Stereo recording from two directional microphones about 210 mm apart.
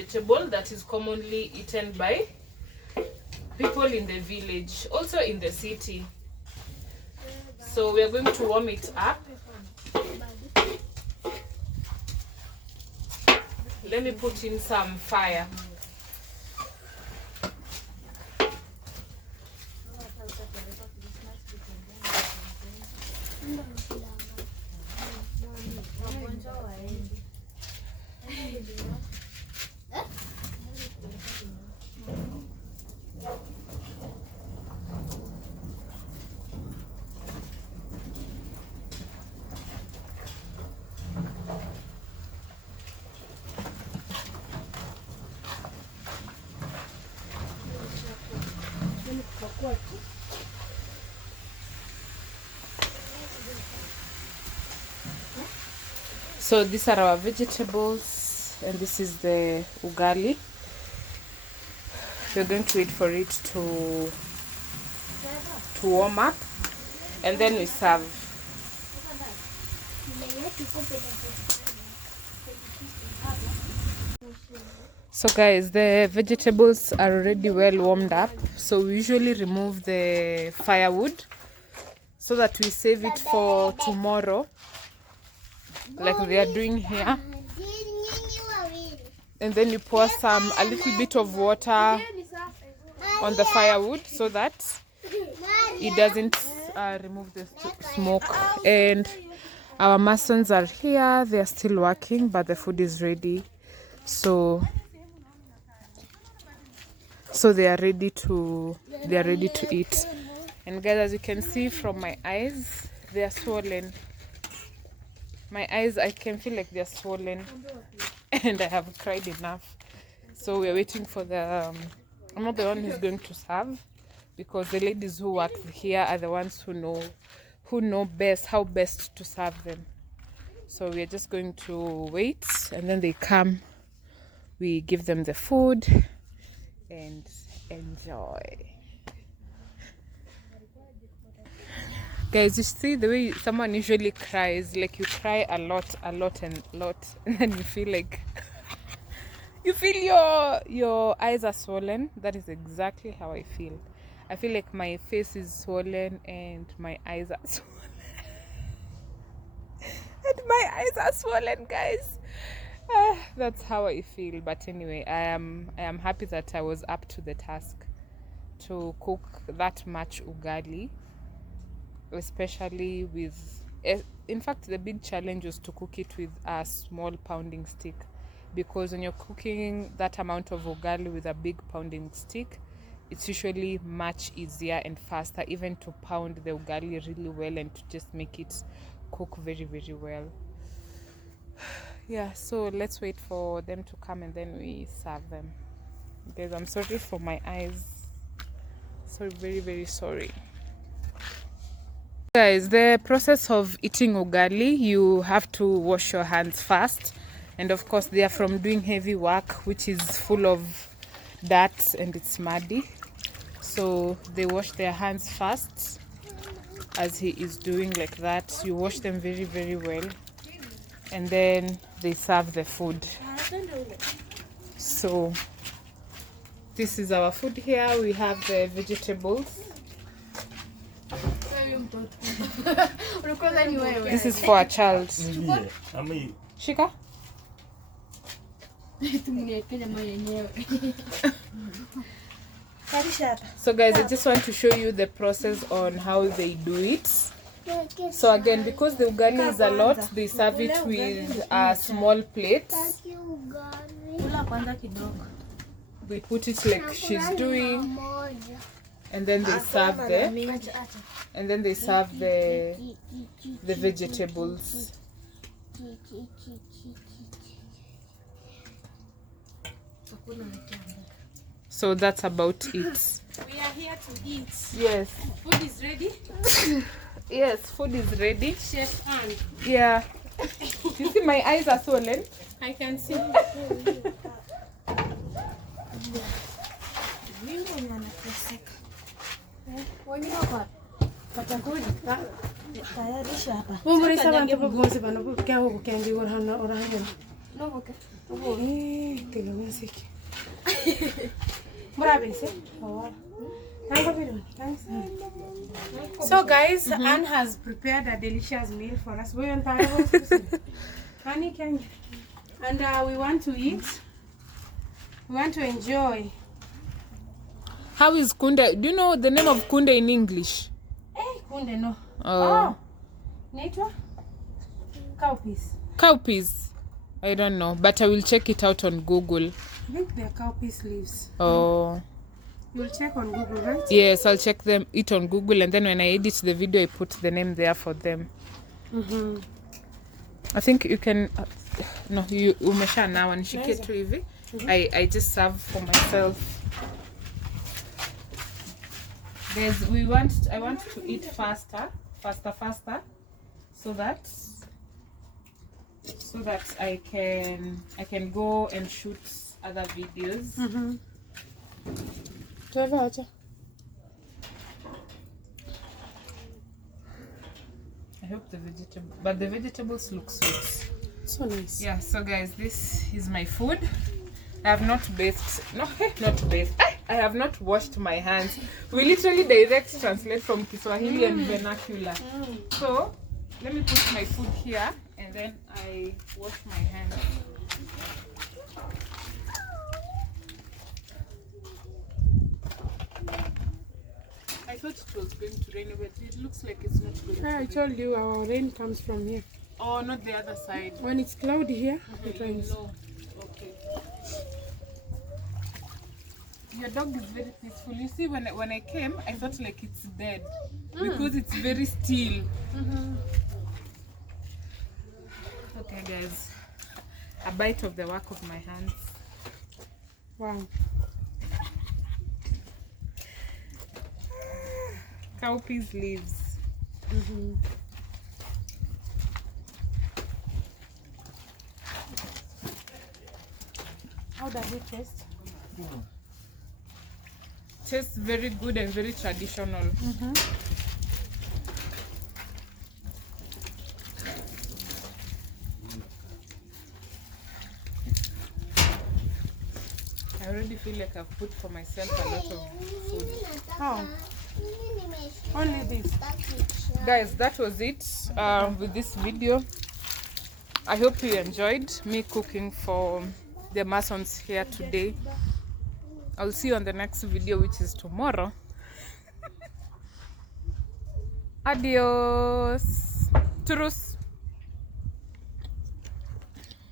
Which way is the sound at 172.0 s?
Centre (ahead or behind).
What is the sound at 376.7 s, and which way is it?
Speech, 10° right (ahead or behind).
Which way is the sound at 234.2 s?
10° right (ahead or behind).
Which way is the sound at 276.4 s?
Centre (ahead or behind).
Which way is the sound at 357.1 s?
15° left (ahead or behind).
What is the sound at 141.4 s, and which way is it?
Music, 5° right (ahead or behind).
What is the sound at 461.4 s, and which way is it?
A woman's voice, 5° right (ahead or behind).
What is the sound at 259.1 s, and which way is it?
A woman's voice, 20° left (ahead or behind).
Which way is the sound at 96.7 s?
5° left (ahead or behind).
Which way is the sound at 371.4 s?
Centre (ahead or behind).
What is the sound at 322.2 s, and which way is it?
Speech, 20° left (ahead or behind).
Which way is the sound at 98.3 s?
25° right (ahead or behind).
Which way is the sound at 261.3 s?
20° left (ahead or behind).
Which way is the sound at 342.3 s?
25° left (ahead or behind).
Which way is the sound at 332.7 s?
20° right (ahead or behind).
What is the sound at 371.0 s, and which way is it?
Music, 15° left (ahead or behind).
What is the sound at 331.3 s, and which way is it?
Speech, 25° left (ahead or behind).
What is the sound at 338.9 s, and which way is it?
Speech, 60° right (ahead or behind).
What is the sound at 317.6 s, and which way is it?
Speech, 25° left (ahead or behind).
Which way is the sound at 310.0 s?
10° left (ahead or behind).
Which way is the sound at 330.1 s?
25° right (ahead or behind).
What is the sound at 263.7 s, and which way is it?
Speech, 20° left (ahead or behind).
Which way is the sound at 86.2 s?
10° left (ahead or behind).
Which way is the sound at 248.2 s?
15° left (ahead or behind).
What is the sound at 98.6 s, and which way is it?
A woman's voice, 35° right (ahead or behind).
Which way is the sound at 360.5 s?
10° left (ahead or behind).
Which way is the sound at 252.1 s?
30° left (ahead or behind).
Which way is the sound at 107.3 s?
15° right (ahead or behind).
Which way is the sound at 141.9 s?
30° right (ahead or behind).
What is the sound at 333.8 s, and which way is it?
Speech, 25° left (ahead or behind).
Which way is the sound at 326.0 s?
25° left (ahead or behind).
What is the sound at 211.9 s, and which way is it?
Speech, 20° right (ahead or behind).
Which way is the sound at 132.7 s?
30° right (ahead or behind).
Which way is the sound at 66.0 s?
10° right (ahead or behind).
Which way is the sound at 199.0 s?
10° right (ahead or behind).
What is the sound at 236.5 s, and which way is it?
Speech, 20° right (ahead or behind).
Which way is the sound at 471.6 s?
5° left (ahead or behind).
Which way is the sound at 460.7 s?
5° right (ahead or behind).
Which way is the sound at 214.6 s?
5° right (ahead or behind).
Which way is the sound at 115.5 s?
Centre (ahead or behind).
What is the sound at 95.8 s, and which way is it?
Speech, centre (ahead or behind).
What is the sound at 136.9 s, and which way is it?
Speech, 5° right (ahead or behind).